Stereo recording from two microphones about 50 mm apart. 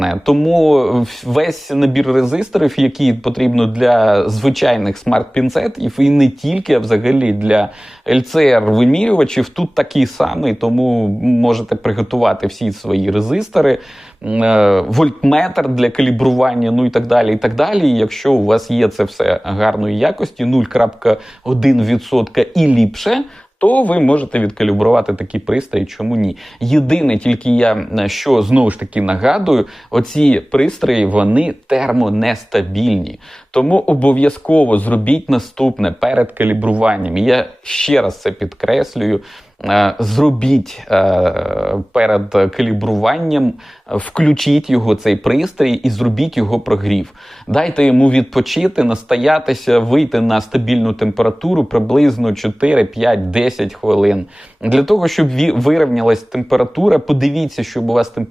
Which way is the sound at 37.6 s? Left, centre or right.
Centre.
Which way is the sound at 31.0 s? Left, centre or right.
Right.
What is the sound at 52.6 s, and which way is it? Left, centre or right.
Speech, right.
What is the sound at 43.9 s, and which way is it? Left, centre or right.
Speech, left.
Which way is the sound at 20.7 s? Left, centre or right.
Centre.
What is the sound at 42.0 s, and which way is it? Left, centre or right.
Speech, centre.